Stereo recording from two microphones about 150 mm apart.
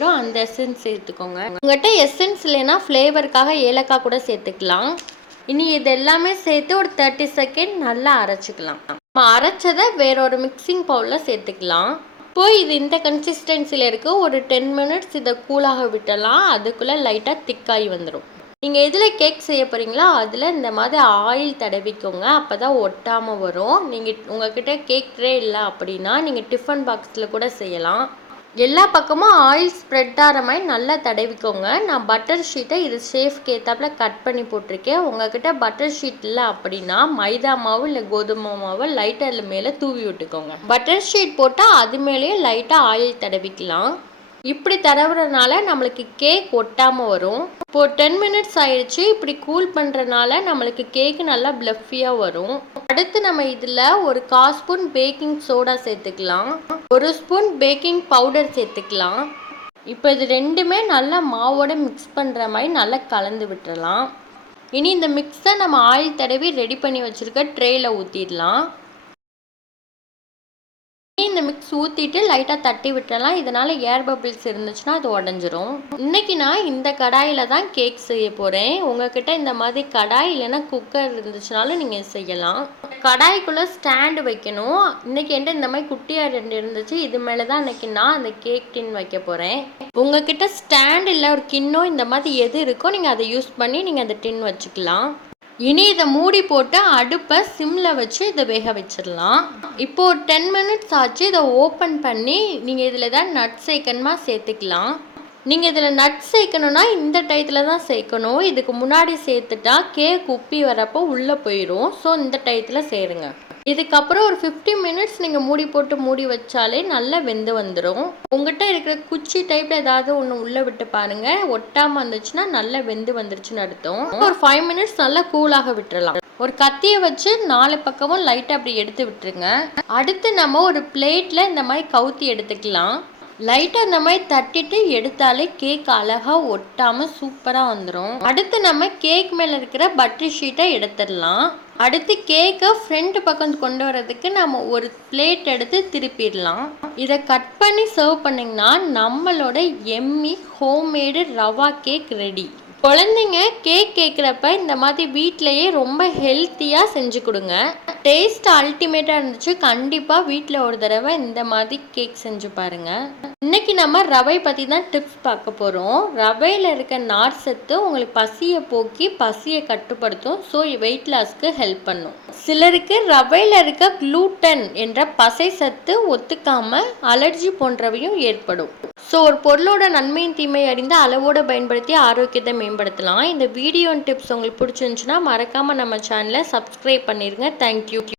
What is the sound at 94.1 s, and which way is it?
A woman's voice, 45° left (ahead or behind).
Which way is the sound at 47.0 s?
35° left (ahead or behind).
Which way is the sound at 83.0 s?
25° left (ahead or behind).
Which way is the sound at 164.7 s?
40° left (ahead or behind).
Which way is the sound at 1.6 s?
40° left (ahead or behind).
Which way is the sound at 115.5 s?
35° left (ahead or behind).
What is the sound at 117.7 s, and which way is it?
Speech, 30° left (ahead or behind).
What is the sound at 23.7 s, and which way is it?
A woman's voice, 35° left (ahead or behind).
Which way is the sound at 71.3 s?
35° left (ahead or behind).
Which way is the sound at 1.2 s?
25° left (ahead or behind).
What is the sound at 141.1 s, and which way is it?
A woman's voice, 40° left (ahead or behind).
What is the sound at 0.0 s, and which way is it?
A woman's voice, 45° left (ahead or behind).